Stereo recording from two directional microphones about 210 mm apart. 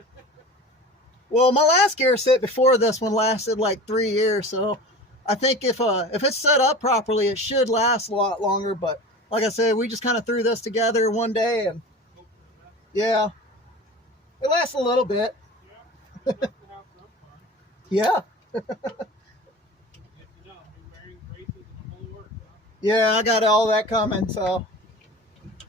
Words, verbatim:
Well, my last gear set before this one lasted like three years, so I think if uh, if it's set up properly, it should last a lot longer. But like I said, we just kind of threw this together one day, and yeah, it lasts a little bit. Yeah. Yeah, I got all that coming, so.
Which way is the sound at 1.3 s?
30° left (ahead or behind).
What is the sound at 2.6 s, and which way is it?
Speech, 30° left (ahead or behind).